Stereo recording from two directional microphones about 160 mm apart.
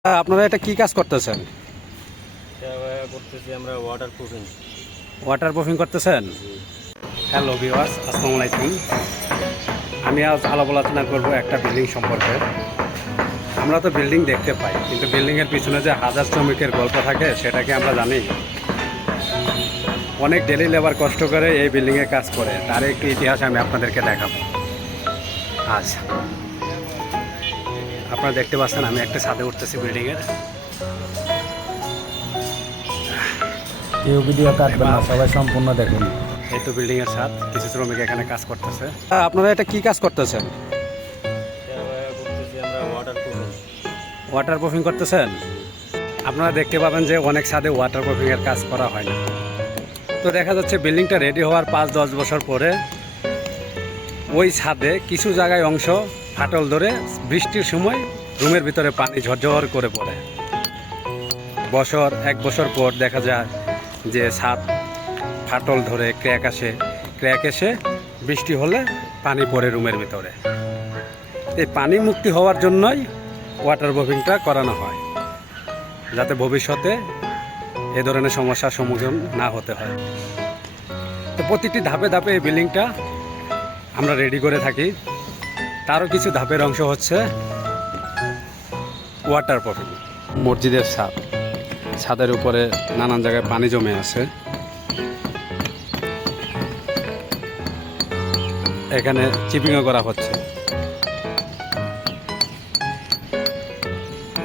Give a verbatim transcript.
আপনারা এটা কি কাজ করতেছেন? করতেছি আমরা ওয়াটার প্রুফিং। ওয়াটার প্রুফিং করতেছেন? হ্যালো ভিউয়ার্স, আসসালামু আলাইকুম। আমি আজ আলাপ আলোচনা করব একটা বিল্ডিং সম্পর্কে। আমরা তো বিল্ডিং দেখতে পাই, কিন্তু বিল্ডিংয়ের পিছনে যে হাজার শ্রমিকের গল্প থাকে সেটা কি আমরা জানি? অনেক ডেলি লেবার কষ্ট করে এই বিল্ডিংয়ে কাজ করে, তার একটি ইতিহাস আমি আপনাদেরকে দেখাবো আজ। আপনারা দেখতে পাচ্ছেন আমি একটা ছাদে উঠতেছি বিল্ডিংয়ের। কেউ ভিডিও কাটবেন না, সবাই সম্পূর্ণ দেখুন। এই তো বিল্ডিংয়ের ছাদ, কিছু শ্রমিক এখানে কাজ করতেছে। আপনারা এটা কি কাজ করতেছেন? ওয়াটার প্রুফিং করতেছেন। আপনারা দেখতে পাবেন যে অনেক ছাদে ওয়াটার প্রুফিংয়ের কাজ করা হয় না। তো দেখা যাচ্ছে বিল্ডিংটা রেডি হওয়ার পাঁচ দশ বছর পরে ওই ছাদে কিছু জায়গায় অংশ ফাটল ধরে বৃষ্টির সময় রুমের ভিতরে পানি ঝরঝর করে পড়ে। বছর এক বছর পর দেখা যায় যে ছাদ ফাটল ধরে ক্র্যাক আসে, ক্র্যাক এসে বৃষ্টি হলে পানি পড়ে রুমের ভিতরে। এই পানি মুক্তি হওয়ার জন্যই ওয়াটার প্রুফিংটা করানো হয়, যাতে ভবিষ্যতে এ ধরনের সমস্যার সম্মুখীন না হতে হয়। তো প্রতিটি ধাপে ধাপে এই বিল্ডিংটা আমরা রেডি করে থাকি। তারও কিছু ধাপের অংশ হচ্ছে ওয়াটার প্রুফিং। মসজিদের ছাদ, ছাদের উপরে নানান জায়গায় পানি জমে আছে। এখানে চিপিংও করা হচ্ছে।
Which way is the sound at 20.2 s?
5° left (ahead or behind).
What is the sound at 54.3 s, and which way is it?
Speech, 5° left (ahead or behind).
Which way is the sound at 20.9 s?
Centre (ahead or behind).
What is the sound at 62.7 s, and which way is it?
Speech, 5° right (ahead or behind).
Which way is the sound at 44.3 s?
10° right (ahead or behind).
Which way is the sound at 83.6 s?
Centre (ahead or behind).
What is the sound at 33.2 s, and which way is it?
Music, 5° left (ahead or behind).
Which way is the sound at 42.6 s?
Centre (ahead or behind).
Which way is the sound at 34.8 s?
25° right (ahead or behind).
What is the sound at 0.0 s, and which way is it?
Speech, 5° left (ahead or behind).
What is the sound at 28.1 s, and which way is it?
Speech, 5° right (ahead or behind).